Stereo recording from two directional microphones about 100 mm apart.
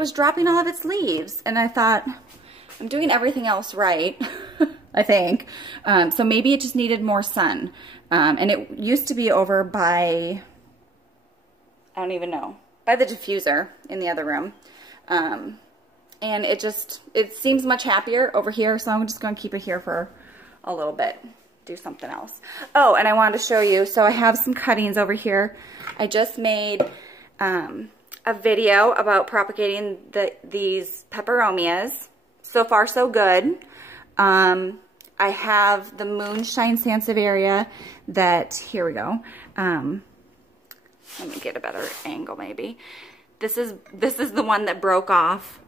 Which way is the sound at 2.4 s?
75° right (ahead or behind).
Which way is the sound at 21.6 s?
25° right (ahead or behind).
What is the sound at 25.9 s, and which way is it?
Speech, 55° right (ahead or behind).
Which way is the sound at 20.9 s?
35° right (ahead or behind).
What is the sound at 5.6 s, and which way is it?
A woman's voice, 50° right (ahead or behind).